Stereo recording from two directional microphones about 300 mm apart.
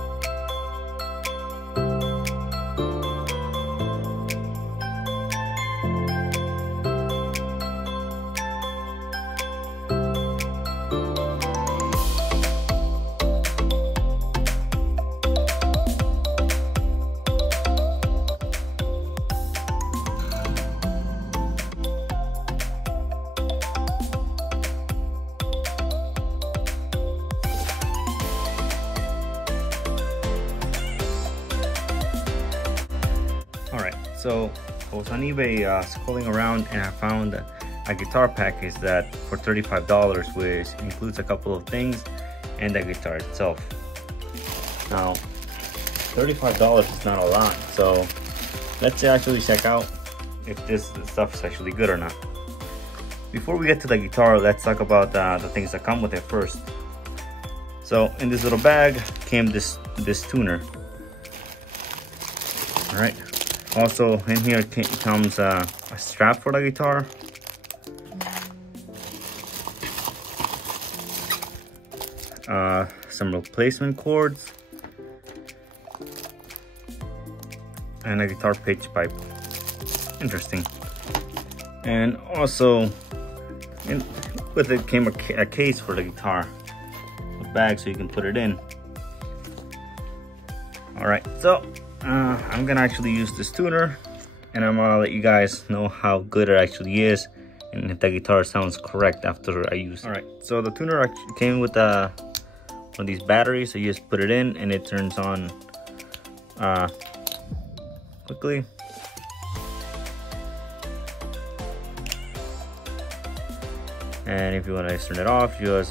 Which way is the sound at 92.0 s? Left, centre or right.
Centre.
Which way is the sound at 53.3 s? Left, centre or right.
Centre.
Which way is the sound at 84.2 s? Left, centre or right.
Centre.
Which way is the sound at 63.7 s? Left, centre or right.
Centre.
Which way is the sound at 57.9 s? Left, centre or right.
Centre.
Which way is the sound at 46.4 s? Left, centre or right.
Centre.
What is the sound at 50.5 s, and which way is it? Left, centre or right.
Speech, centre.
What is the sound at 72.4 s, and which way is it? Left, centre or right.
Speech, centre.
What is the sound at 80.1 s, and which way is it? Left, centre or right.
Speech, centre.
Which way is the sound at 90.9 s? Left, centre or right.
Centre.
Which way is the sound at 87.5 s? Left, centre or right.
Centre.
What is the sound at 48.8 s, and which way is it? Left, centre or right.
Speech, centre.